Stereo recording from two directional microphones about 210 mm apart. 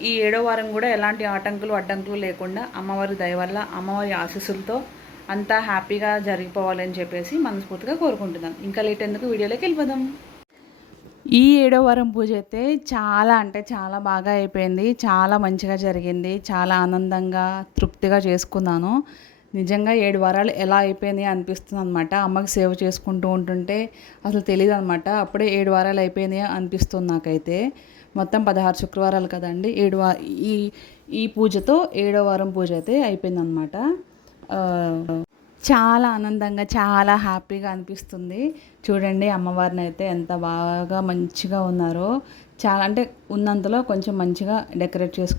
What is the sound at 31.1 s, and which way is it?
A woman's voice, 30° left (ahead or behind).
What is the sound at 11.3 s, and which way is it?
Speech, 55° left (ahead or behind).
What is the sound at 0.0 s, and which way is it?
Speech, 5° right (ahead or behind).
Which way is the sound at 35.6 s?
45° left (ahead or behind).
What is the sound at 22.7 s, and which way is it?
A woman's voice, 45° left (ahead or behind).